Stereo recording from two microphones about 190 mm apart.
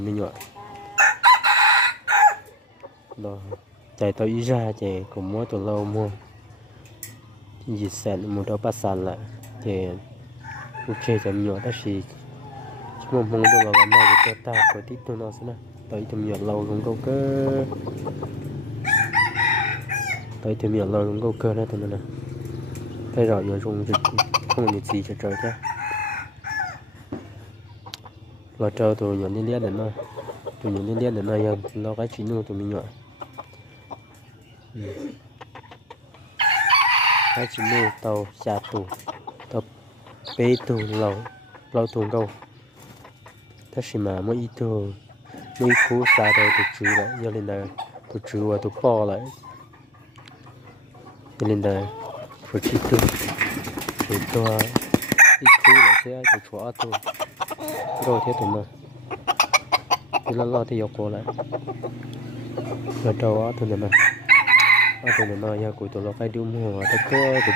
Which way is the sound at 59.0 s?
45° left (ahead or behind).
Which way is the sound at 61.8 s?
55° left (ahead or behind).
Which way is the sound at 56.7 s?
35° left (ahead or behind).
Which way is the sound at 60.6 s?
5° left (ahead or behind).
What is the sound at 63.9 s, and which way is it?
Crowing, 50° right (ahead or behind).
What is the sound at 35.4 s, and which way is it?
Chicken, centre (ahead or behind).